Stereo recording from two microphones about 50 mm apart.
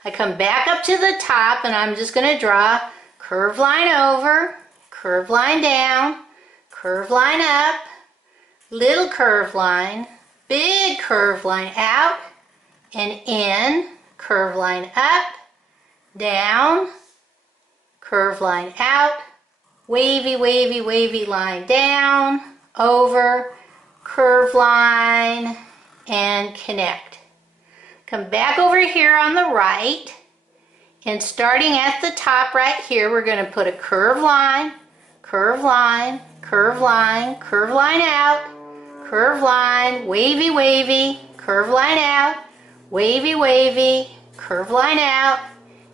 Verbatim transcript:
I come back up to the top and I'm just going to draw curved line over, curved line down, curved line up, little curved line, big curved line out and in, curved line up, down, curved line out, wavy, wavy, wavy line down, over, curved line, and connect. Come back over here on the right, and starting at the top right here, we're going to put a curved line, curved line, curved line, curved line out, curved line, wavy, wavy, curved line out, wavy, wavy, curved line out,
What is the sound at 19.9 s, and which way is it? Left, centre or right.
Speech, centre.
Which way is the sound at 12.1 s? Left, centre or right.
Centre.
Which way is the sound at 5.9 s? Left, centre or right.
Centre.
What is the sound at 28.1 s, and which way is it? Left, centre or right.
A woman's voice, right.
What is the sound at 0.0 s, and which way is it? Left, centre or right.
A woman's voice, centre.